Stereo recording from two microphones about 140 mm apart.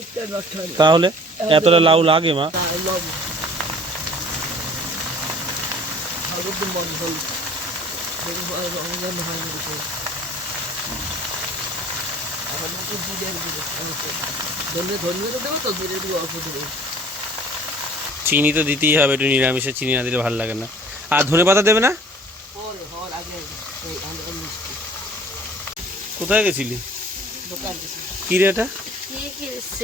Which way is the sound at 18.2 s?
15° right (ahead or behind).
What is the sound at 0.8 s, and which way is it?
Speech, 35° right (ahead or behind).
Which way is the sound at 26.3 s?
10° right (ahead or behind).